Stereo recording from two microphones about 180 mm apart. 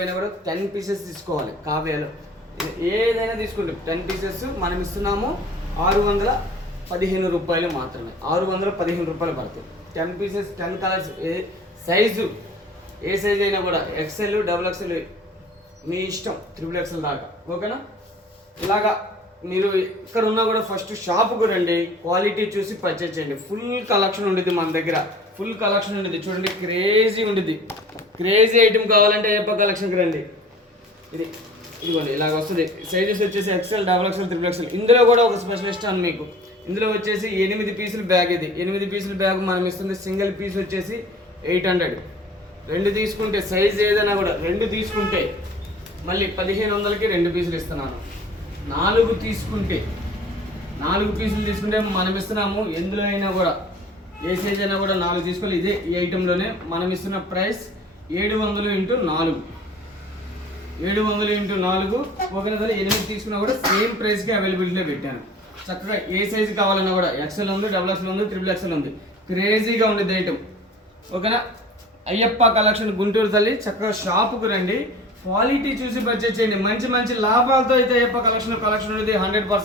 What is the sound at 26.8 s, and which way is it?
A man's voice, 30° right (ahead or behind).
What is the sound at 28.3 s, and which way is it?
Speech, 40° right (ahead or behind).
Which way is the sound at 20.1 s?
15° right (ahead or behind).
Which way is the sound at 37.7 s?
20° right (ahead or behind).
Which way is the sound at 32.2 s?
55° right (ahead or behind).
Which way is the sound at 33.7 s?
35° right (ahead or behind).